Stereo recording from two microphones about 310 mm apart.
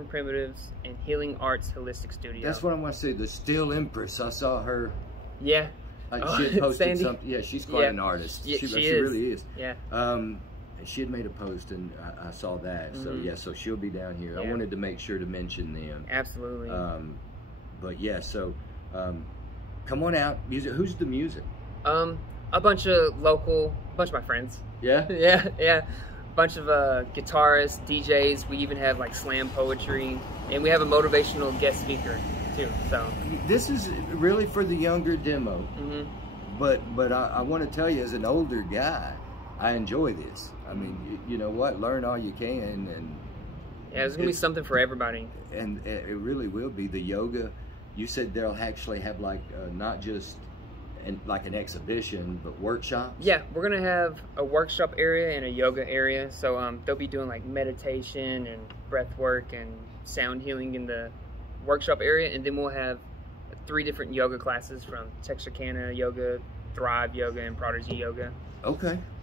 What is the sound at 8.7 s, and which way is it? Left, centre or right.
Speech, centre.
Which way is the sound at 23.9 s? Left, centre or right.
Centre.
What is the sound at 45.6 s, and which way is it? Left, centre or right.
Speech, centre.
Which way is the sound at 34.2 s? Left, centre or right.
Centre.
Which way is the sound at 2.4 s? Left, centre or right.
Centre.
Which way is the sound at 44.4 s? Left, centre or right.
Centre.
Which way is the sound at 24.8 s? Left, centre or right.
Centre.